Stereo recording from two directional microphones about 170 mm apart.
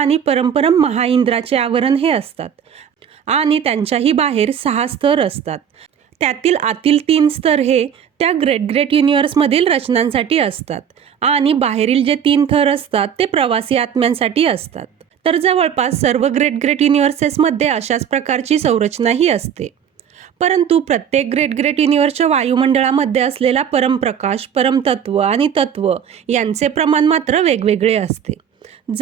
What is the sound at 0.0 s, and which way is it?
Speech, 35° right (ahead or behind).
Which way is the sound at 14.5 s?
35° right (ahead or behind).